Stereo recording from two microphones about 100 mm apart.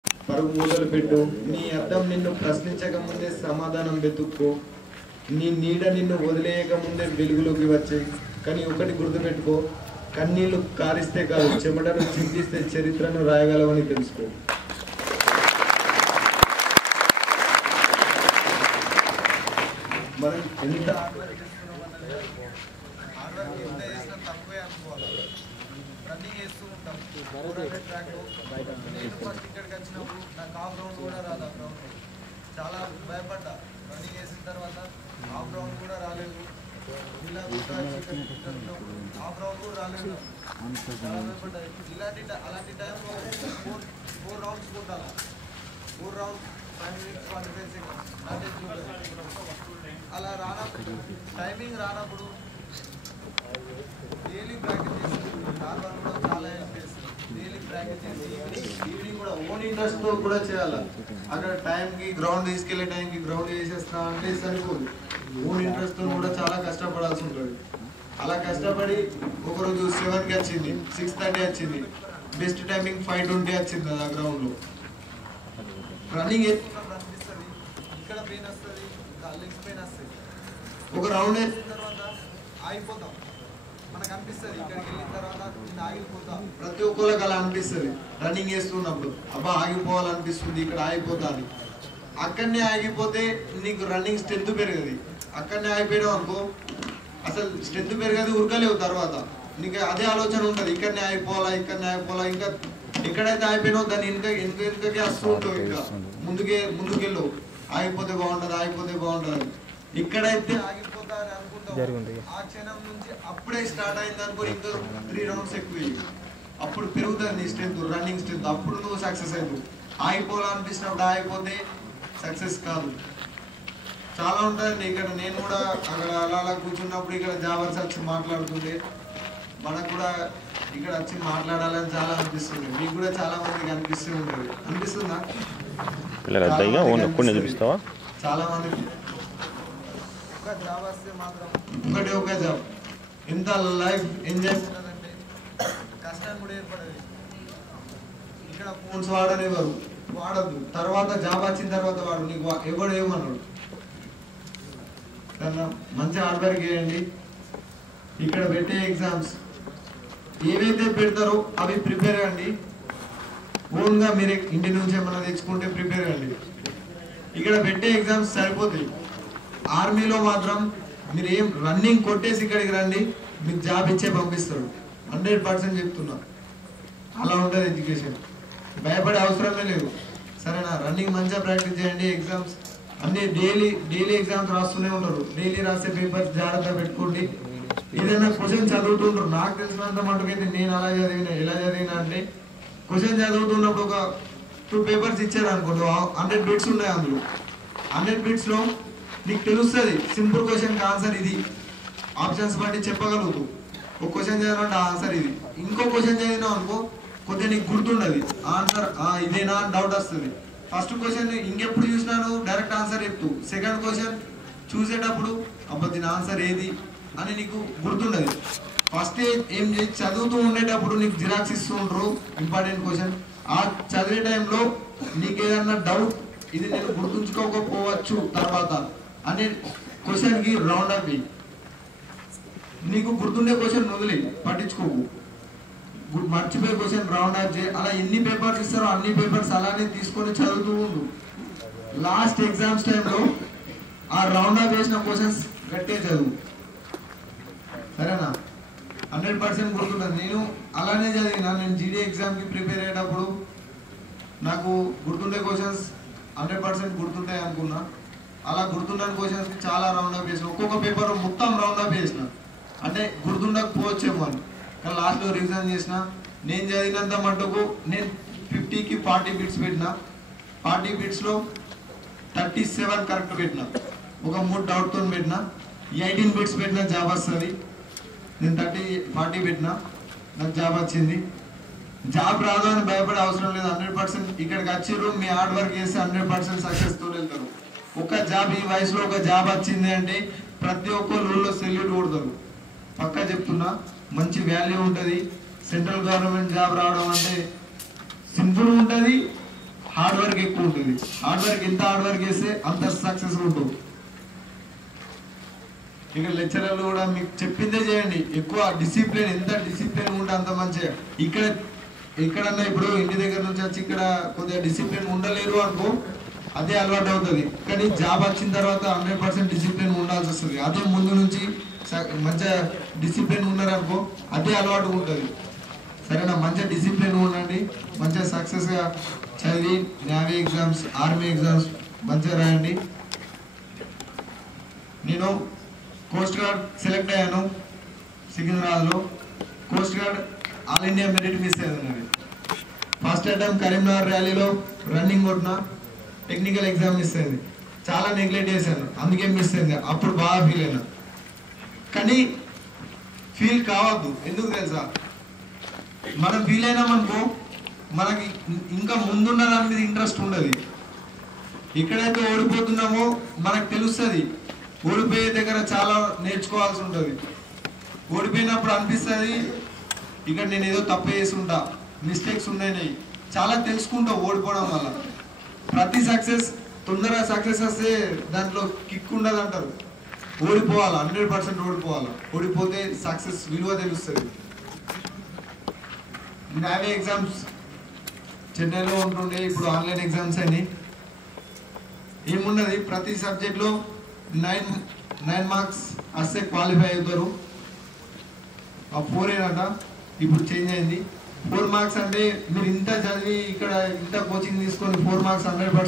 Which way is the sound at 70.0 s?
Centre (ahead or behind).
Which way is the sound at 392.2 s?
5° left (ahead or behind).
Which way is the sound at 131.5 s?
Centre (ahead or behind).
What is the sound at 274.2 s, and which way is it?
A man's voice, 5° left (ahead or behind).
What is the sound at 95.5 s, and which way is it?
A man's voice, centre (ahead or behind).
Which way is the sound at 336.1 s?
Centre (ahead or behind).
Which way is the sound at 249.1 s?
25° left (ahead or behind).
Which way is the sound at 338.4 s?
Centre (ahead or behind).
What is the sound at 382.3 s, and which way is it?
A man's voice, centre (ahead or behind).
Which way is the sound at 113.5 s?
Centre (ahead or behind).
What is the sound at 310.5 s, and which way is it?
A man's voice, centre (ahead or behind).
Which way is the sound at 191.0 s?
15° right (ahead or behind).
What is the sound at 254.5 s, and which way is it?
A man's voice, 15° left (ahead or behind).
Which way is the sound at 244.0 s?
20° left (ahead or behind).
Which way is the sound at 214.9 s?
Centre (ahead or behind).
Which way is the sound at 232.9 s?
15° left (ahead or behind).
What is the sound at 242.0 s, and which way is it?
Speech, 20° left (ahead or behind).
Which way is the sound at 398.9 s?
15° left (ahead or behind).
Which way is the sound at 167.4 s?
Centre (ahead or behind).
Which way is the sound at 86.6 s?
Centre (ahead or behind).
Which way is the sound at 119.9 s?
Centre (ahead or behind).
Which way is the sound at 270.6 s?
10° left (ahead or behind).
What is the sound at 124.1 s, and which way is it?
A man's voice, centre (ahead or behind).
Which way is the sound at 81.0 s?
Centre (ahead or behind).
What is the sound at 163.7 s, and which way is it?
A man's voice, 5° right (ahead or behind).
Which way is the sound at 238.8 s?
20° left (ahead or behind).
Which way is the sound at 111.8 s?
30° right (ahead or behind).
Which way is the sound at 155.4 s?
10° right (ahead or behind).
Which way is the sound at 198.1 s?
5° right (ahead or behind).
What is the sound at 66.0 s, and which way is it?
A man's voice, centre (ahead or behind).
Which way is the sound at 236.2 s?
20° left (ahead or behind).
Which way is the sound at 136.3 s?
20° left (ahead or behind).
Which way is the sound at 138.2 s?
Centre (ahead or behind).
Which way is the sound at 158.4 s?
10° right (ahead or behind).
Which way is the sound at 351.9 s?
Centre (ahead or behind).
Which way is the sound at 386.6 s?
Centre (ahead or behind).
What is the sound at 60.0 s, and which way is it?
A man's voice, 5° right (ahead or behind).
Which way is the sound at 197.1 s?
40° left (ahead or behind).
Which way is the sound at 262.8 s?
10° left (ahead or behind).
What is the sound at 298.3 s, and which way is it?
A man's voice, 15° right (ahead or behind).